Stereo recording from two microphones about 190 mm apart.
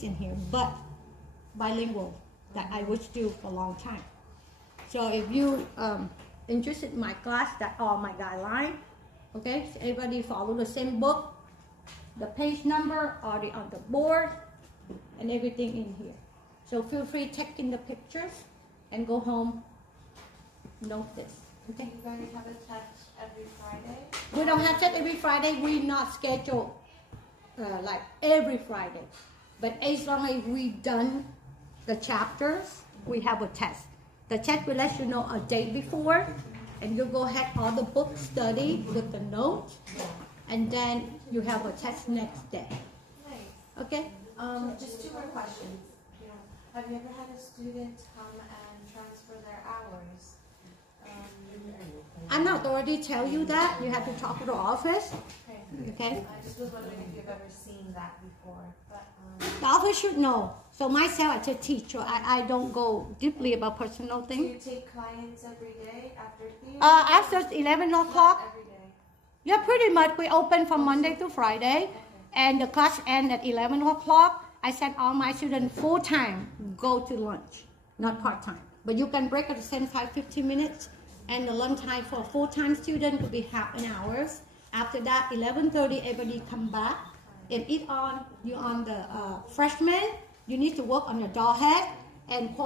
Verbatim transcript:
in here, but bilingual that I wish to do for a long time. So if you um, interested in my class, that are my guideline. Okay, so everybody follow the same book, the page number already on the board, and everything in here. So feel free to take in the pictures and go home. Note this. Okay. You guys have a test every Friday? We don't have test every Friday. We not scheduled uh, like every Friday, but as long as we done the chapters, we have a test. The test will let you know a day before, and you go ahead all the book study with the notes, and then you have a test next day. Nice. Okay. Um, just two more questions. You know, have you ever had a student come and transfer their hours? Um, I'm not already tell you that. You have to talk to the office. Okay. Okay. I just was wondering if you've ever seen that before. But, um, the office should know. So myself, I teach, so I, I don't go deeply about personal things. Do you take clients every day after theater? Uh, after eleven o'clock. Every day. Yeah, pretty much. We open from Monday to Friday, okay. And the class ends at eleven o'clock. I send all my students full time go to lunch, not part time. But you can break at the same time, fifteen minutes, and the lunch time for a full time student could be half an hour. After that, eleven thirty, everybody come back. If it on you on the uh, freshman, you need to work on your doll head and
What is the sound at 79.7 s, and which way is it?
A woman's voice, 35° left (ahead or behind).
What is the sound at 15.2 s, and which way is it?
A woman's voice, 25° left (ahead or behind).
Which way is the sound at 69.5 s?
5° right (ahead or behind).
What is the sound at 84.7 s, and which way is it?
A woman's voice, 40° left (ahead or behind).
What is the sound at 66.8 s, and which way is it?
A woman's voice, 5° right (ahead or behind).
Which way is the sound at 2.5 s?
35° left (ahead or behind).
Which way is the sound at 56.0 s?
25° left (ahead or behind).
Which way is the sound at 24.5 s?
25° left (ahead or behind).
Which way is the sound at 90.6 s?
35° left (ahead or behind).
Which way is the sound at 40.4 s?
25° left (ahead or behind).